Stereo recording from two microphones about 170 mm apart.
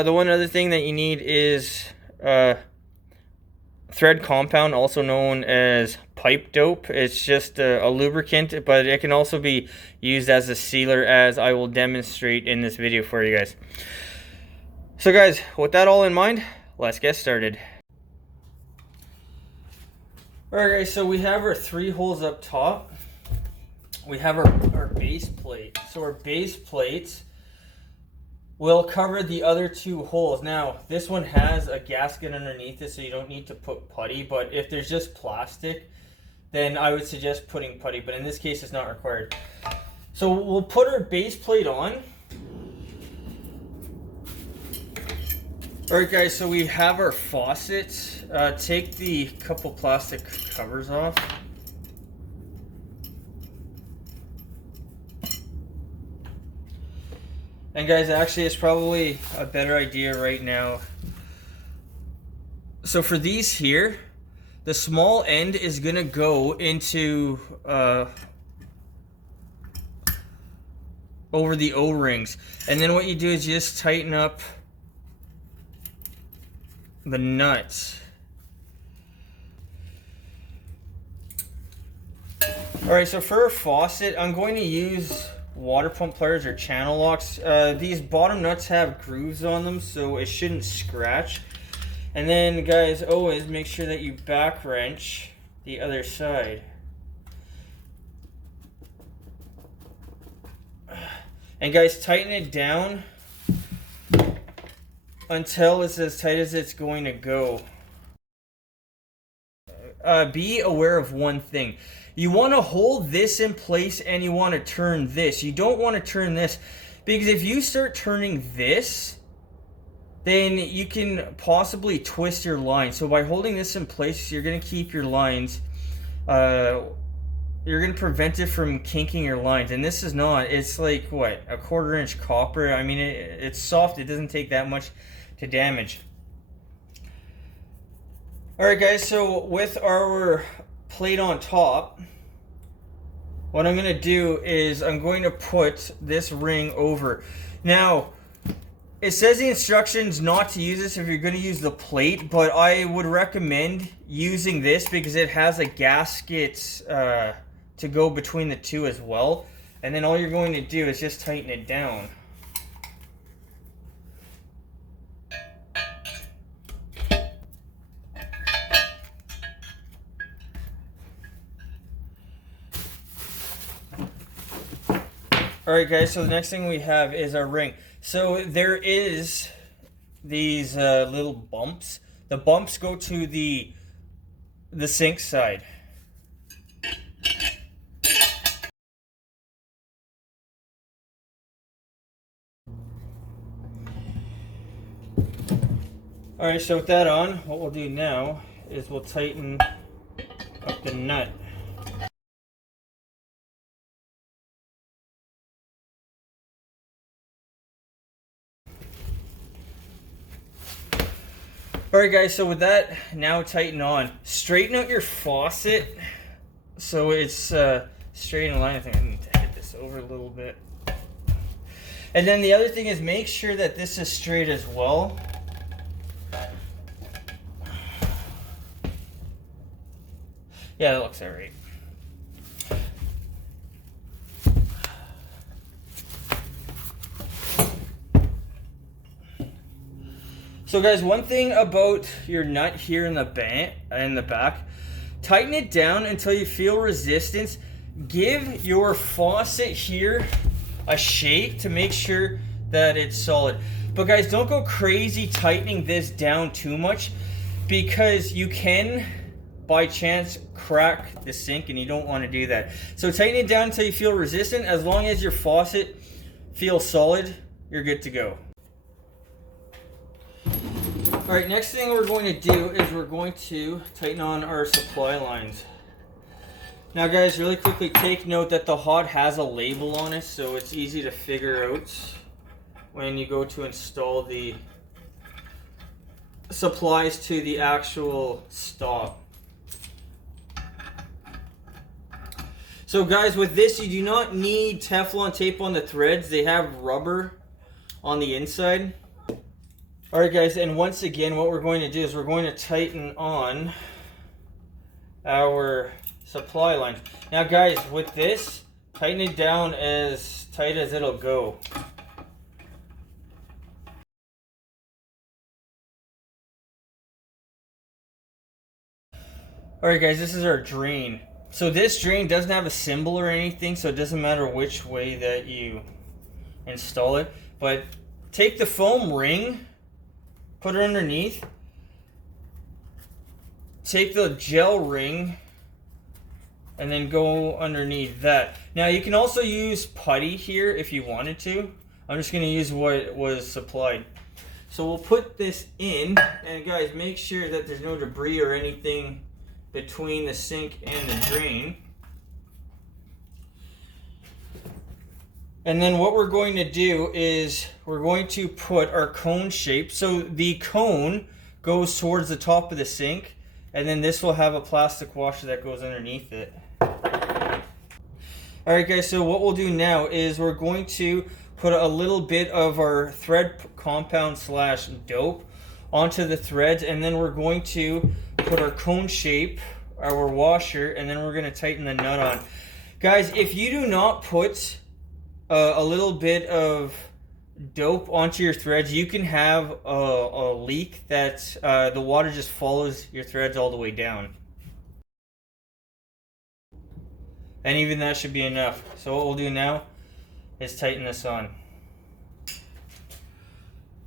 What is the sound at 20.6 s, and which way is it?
Speech, 35° left (ahead or behind).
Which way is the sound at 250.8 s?
45° left (ahead or behind).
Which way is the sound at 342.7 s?
55° left (ahead or behind).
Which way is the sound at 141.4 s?
50° left (ahead or behind).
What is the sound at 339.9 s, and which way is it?
Speech, 50° left (ahead or behind).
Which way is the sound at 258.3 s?
55° left (ahead or behind).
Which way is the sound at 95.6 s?
45° left (ahead or behind).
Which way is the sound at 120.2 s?
65° left (ahead or behind).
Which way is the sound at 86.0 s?
50° left (ahead or behind).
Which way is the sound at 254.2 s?
50° left (ahead or behind).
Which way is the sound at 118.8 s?
65° left (ahead or behind).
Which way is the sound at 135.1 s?
65° left (ahead or behind).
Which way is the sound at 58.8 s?
60° left (ahead or behind).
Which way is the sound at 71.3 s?
80° left.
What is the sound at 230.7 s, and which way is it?
Speech, 45° left (ahead or behind).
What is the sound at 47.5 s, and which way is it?
Speech, 70° left (ahead or behind).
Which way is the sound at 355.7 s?
40° left (ahead or behind).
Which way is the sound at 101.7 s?
50° left (ahead or behind).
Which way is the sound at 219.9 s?
50° left (ahead or behind).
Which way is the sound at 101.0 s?
40° left (ahead or behind).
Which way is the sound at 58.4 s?
50° left (ahead or behind).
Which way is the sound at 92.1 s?
45° left (ahead or behind).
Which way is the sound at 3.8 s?
5° right (ahead or behind).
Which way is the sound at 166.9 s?
Centre (ahead or behind).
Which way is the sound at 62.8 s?
90° left.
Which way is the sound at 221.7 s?
60° left (ahead or behind).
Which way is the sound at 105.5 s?
55° left (ahead or behind).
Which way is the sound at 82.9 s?
50° left (ahead or behind).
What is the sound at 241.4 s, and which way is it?
A man's voice, 60° left (ahead or behind).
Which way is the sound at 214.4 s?
45° left (ahead or behind).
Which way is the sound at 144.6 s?
65° left (ahead or behind).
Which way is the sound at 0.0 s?
Centre (ahead or behind).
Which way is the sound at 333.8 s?
60° left (ahead or behind).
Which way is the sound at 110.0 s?
60° left (ahead or behind).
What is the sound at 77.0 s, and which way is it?
Speech, 80° left.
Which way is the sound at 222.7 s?
60° left (ahead or behind).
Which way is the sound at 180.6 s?
50° left (ahead or behind).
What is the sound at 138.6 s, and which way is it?
Speech, 60° left (ahead or behind).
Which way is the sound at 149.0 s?
60° left (ahead or behind).